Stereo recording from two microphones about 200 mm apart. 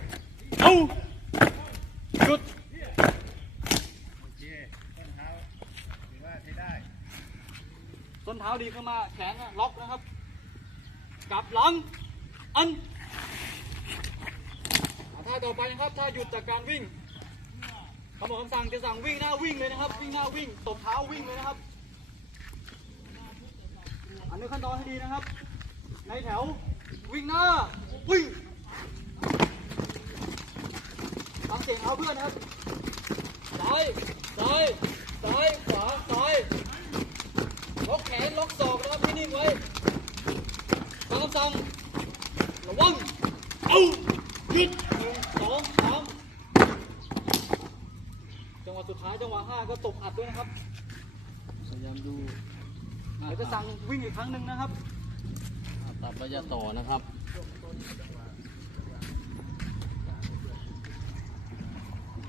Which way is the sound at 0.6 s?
5° left (ahead or behind).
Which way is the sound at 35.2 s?
40° right (ahead or behind).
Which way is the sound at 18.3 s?
40° right (ahead or behind).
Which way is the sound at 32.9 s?
15° right (ahead or behind).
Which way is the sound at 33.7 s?
35° right (ahead or behind).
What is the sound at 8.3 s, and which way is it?
A man's voice, 25° right (ahead or behind).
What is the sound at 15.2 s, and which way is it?
Speech, 45° right (ahead or behind).